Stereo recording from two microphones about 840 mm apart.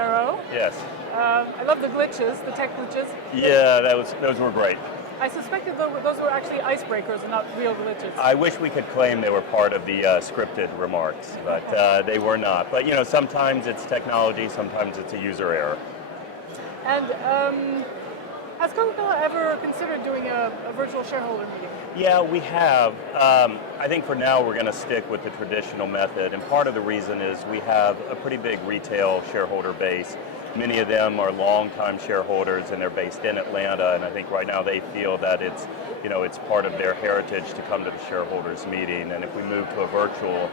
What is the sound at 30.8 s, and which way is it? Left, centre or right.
Speech, left.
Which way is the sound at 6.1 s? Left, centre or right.
Right.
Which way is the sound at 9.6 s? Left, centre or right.
Left.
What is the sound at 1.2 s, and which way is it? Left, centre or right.
Speech, right.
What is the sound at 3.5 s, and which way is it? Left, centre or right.
A man's voice, left.